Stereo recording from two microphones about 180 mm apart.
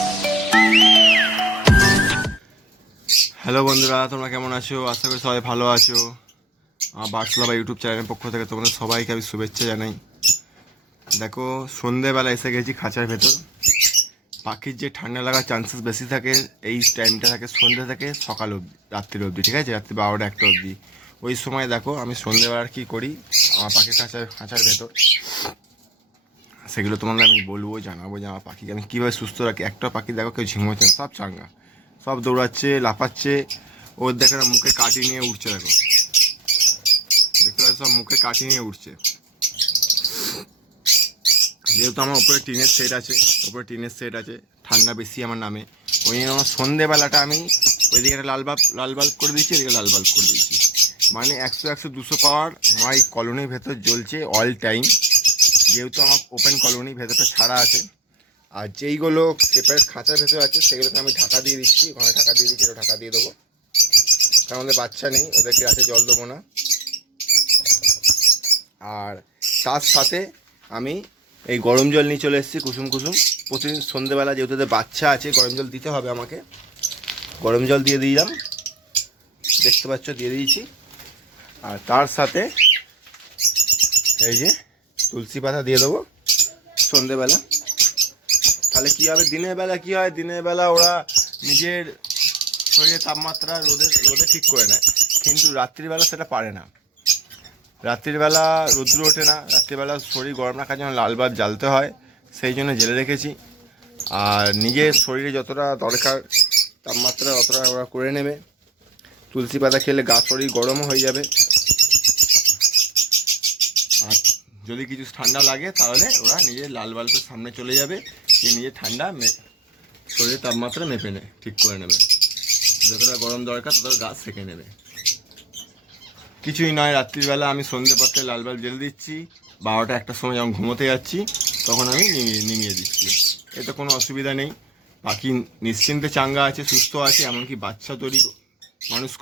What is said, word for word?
Hello বন্ধুরা, তোমরা কেমন আছো? আশা করি সবাই ভালো আছো। আমার বার্সলা বা ইউটিউব চ্যানেলের পক্ষ থেকে তোমাদের সবাইকে আমি শুভেচ্ছা জানাই। দেখো, সন্ধেবেলা এসে গেছি খাঁচার ভেতর। পাখির যে ঠান্ডা লাগার চান্সেস বেশি থাকে এই টাইমটা থাকে সন্ধ্যে থেকে সকাল অবধি, রাত্রির অবধি, ঠিক আছে, রাত্রি বারোটা একটা অবধি। ওই সময় দেখো আমি সন্ধ্যেবেলার কী করি আমার পাখির খাঁচার খাঁচার ভেতর, সেগুলো তোমাদের আমি বলবো, জানাবো যে আমার পাখিকে আমি কীভাবে সুস্থ রাখি। একটা পাখি দেখো কেউ ঝিমোচ্ছে, সব চাঙ্গা, সব দৌড়াচ্ছে, লাফাচ্ছে। ওর দেখো না মুখে কাটি নিয়ে উঠছে, দেখো দেখতে পাচ্ছ, সব মুখে কাটি নিয়ে উঠছে। যেহেতু আমার ওপরে টিনের সেট আছে, ওপরে টিনের সেট আছে, ঠান্ডা বেশি আমার নামে, ওই জন্য আমার সন্ধেবেলাটা আমি ওইদিকে একটা লাল বাল্ব লাল বাল্ব করে দিচ্ছি, এদিকে লাল বাল্ব করে দিচ্ছি। মানে একশো একশো দুশো পাওয়ার আমার এই কলোনির ভেতর জ্বলছে অল টাইম। যেহেতু আমার ওপেন কলোনি, ভেতরটা ছাড়া আছে। আর যেইগুলো সেপারেট খাঁচার ভেতর আছে সেগুলোকে আমি ঢাকা দিয়ে দিচ্ছি, ওখানে ঢাকা দিয়ে দিচ্ছি, ঢাকা দিয়ে দেবো। কারণ আমাদের বাচ্চা নেই, ওদেরকে রাতে জল দেবো না। আর তার সাথে আমি এই গরম জল নিয়ে চলে এসেছি কুসুম কুসুম। প্রতিদিন সন্ধ্যেবেলা যেহেতু ওদের বাচ্চা আছে গরম জল দিতে হবে আমাকে, গরম জল দিয়ে দিলাম, দেখতে পাচ্ছ দিয়ে দিয়েছি। আর তার সাথে এই যে তুলসী পাতা দিয়ে দেবো সন্ধ্যেবেলা। তাহলে কী হবে, দিনের বেলা কী হয়, দিনের বেলা ওরা নিজের শরীরের তাপমাত্রা রোদে রোদে ঠিক করে নেয়, কিন্তু রাত্রিবেলা সেটা পারে না। রাত্রিবেলা রৌদ্র ওঠে না, রাত্রিবেলা শরীর গরম রাখার জন্য লাল বাল্ব জ্বালতে হয়, সেই জন্য জেলে রেখেছি। আর নিজের শরীরে যতটা দরকার তাপমাত্রা অতটা ওরা করে নেবে। তুলসী পাতা খেলে গা শরীর গরমও হয়ে যাবে। আর যদি কিছু ঠান্ডা লাগে তাহলে ওরা নিজের লাল বাল্বের সামনে চলে যাবে, সে নিজের ঠান্ডা শরীরের তাপমাত্রা মেপে নেয়, ঠিক করে নেবে। যতটা গরম দরকার ততটা গা সেঁকে নেবে। কিছুই নয়, রাত্রিবেলা আমি সন্ধ্যে পথে লাল বাল্ব জ্বেলে দিচ্ছি। বারোটা একটার সময় যখন ঘুমোতে যাচ্ছি তখন আমি নিমিয়ে নিমিয়ে দিচ্ছি। এতে কোনো অসুবিধা নেই, পাখি নিশ্চিন্তে চাঙ্গা আছে, সুস্থ আছে, এমনকি বাচ্চা তৈরি মানুষ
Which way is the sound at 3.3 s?
Centre (ahead or behind).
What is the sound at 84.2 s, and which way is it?
Speech, 5° left (ahead or behind).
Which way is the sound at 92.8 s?
5° left (ahead or behind).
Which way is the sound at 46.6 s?
5° left (ahead or behind).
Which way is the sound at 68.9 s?
10° left (ahead or behind).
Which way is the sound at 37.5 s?
Centre (ahead or behind).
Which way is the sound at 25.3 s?
25° left (ahead or behind).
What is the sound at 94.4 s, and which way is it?
Speech, 5° right (ahead or behind).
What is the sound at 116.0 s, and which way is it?
Speech, 5° right (ahead or behind).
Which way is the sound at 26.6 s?
Centre (ahead or behind).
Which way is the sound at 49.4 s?
10° left (ahead or behind).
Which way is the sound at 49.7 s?
Centre (ahead or behind).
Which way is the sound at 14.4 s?
5° left (ahead or behind).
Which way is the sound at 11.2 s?
Centre (ahead or behind).